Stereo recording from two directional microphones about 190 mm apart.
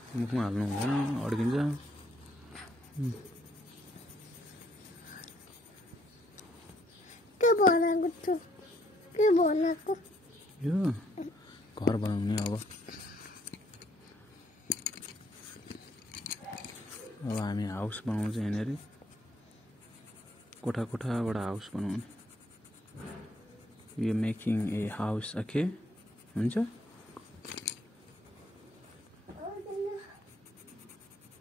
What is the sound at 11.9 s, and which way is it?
Speech, 25° left (ahead or behind).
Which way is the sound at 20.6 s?
Centre (ahead or behind).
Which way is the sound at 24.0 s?
5° left (ahead or behind).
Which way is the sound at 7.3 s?
40° left (ahead or behind).